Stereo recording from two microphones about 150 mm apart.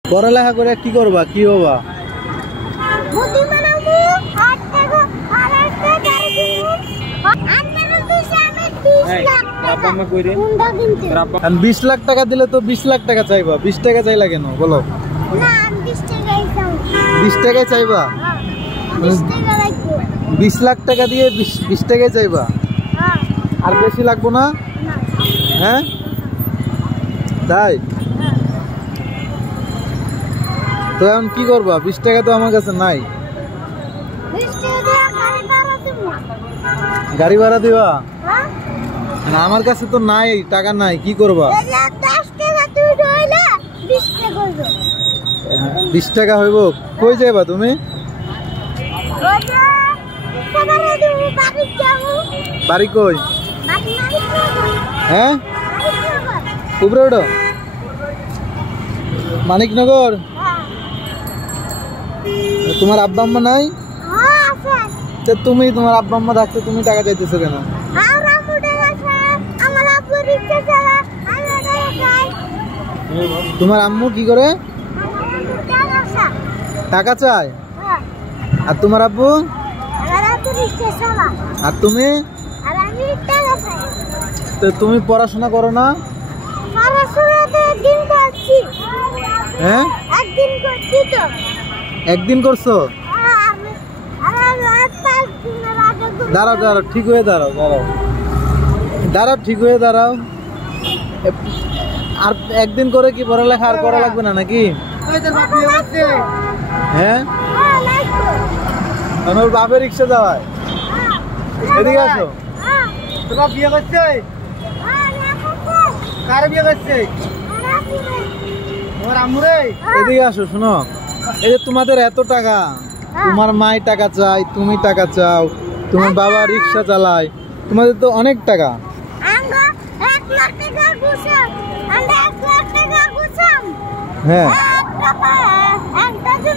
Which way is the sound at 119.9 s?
25° right (ahead or behind).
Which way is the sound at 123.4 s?
50° right (ahead or behind).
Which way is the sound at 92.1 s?
30° right (ahead or behind).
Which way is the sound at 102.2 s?
35° right (ahead or behind).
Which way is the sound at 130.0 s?
35° right (ahead or behind).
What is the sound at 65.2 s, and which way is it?
Speech, 25° right (ahead or behind).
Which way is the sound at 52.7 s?
15° right (ahead or behind).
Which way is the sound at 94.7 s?
40° right (ahead or behind).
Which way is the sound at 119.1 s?
65° right (ahead or behind).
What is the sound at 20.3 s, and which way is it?
Speech, 20° right (ahead or behind).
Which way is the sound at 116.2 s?
60° right (ahead or behind).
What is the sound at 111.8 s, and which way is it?
Speech, 25° right (ahead or behind).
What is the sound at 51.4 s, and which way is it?
Speech, 35° right (ahead or behind).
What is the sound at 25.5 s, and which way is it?
Speech, 20° right (ahead or behind).